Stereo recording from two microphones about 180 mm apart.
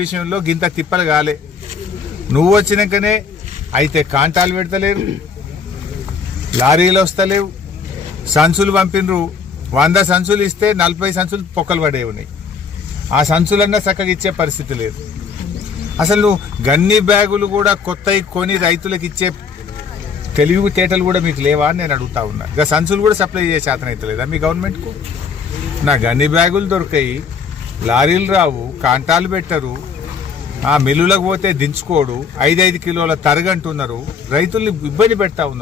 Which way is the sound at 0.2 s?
5° right (ahead or behind).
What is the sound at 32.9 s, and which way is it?
A man's voice, 5° right (ahead or behind).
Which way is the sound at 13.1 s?
10° right (ahead or behind).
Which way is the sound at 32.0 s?
35° right (ahead or behind).